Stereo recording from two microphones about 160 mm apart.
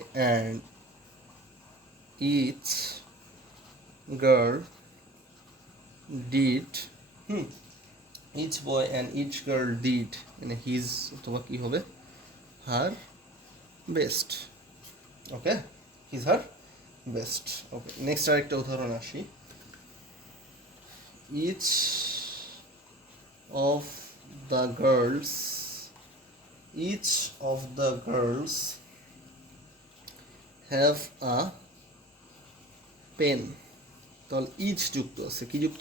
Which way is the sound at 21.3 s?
65° right (ahead or behind).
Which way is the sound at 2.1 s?
80° right.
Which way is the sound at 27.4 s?
70° right (ahead or behind).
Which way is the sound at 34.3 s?
90° right.